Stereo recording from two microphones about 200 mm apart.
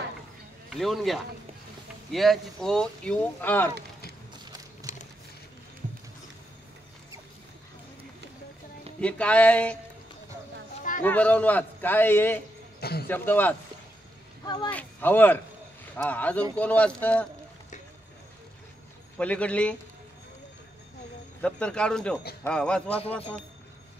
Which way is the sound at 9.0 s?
5° left (ahead or behind).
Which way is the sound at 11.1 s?
5° left (ahead or behind).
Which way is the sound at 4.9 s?
35° left (ahead or behind).